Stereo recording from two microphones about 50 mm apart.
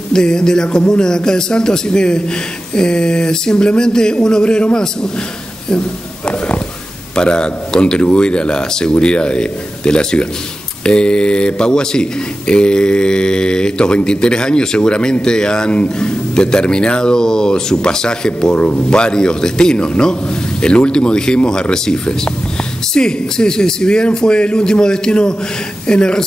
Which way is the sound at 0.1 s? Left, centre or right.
Centre.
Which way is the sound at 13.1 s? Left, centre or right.
Centre.